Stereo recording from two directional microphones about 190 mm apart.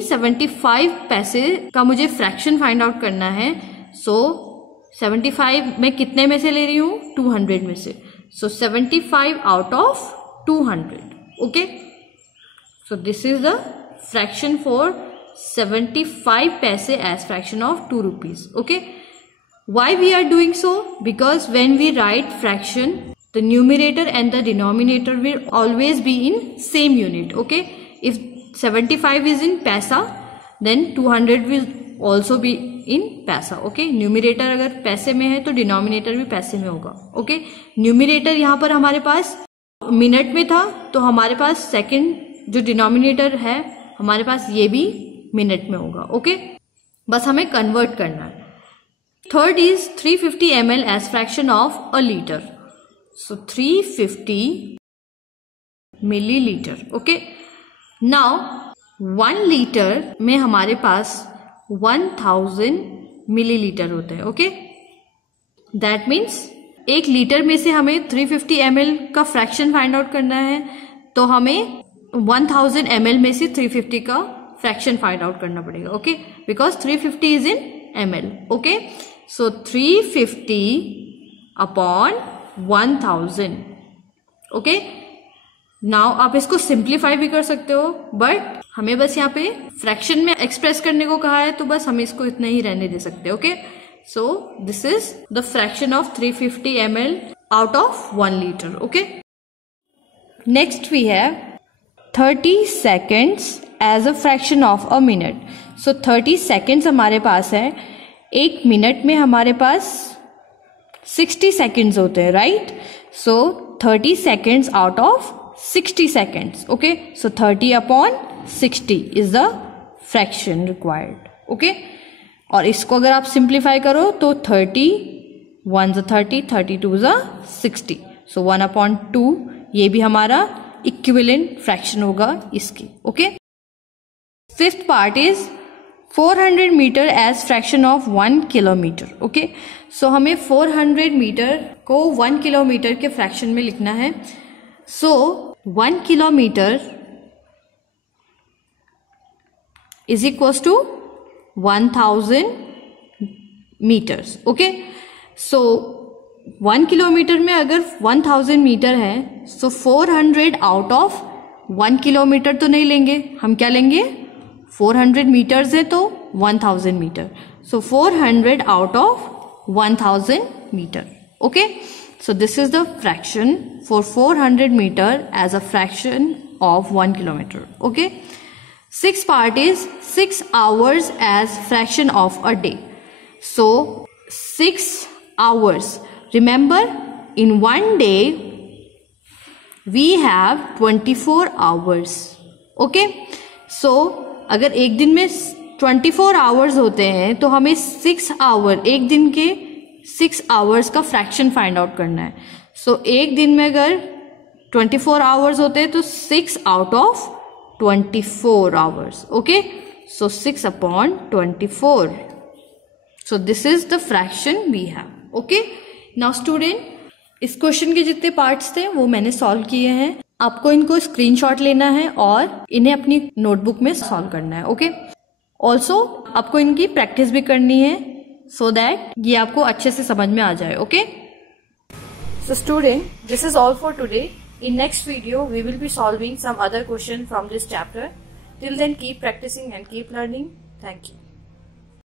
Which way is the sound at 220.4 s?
35° left (ahead or behind).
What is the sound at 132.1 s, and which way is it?
A woman's voice, 35° left (ahead or behind).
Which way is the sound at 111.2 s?
30° left (ahead or behind).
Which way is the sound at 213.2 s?
45° left (ahead or behind).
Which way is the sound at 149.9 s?
35° left (ahead or behind).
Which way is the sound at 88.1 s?
35° left (ahead or behind).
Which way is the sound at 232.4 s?
15° right (ahead or behind).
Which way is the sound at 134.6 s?
40° left (ahead or behind).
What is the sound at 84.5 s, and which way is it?
A woman's voice, 35° left (ahead or behind).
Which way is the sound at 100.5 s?
35° left (ahead or behind).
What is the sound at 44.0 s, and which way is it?
A woman's voice, 30° left (ahead or behind).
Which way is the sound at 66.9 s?
35° left (ahead or behind).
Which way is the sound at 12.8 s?
30° left (ahead or behind).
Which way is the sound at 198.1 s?
35° left (ahead or behind).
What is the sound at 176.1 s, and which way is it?
A woman's voice, 40° left (ahead or behind).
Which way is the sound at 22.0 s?
30° left (ahead or behind).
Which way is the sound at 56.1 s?
35° left (ahead or behind).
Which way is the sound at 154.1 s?
35° left (ahead or behind).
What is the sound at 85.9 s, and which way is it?
A woman's voice, 35° left (ahead or behind).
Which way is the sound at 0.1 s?
30° left (ahead or behind).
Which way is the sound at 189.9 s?
40° left (ahead or behind).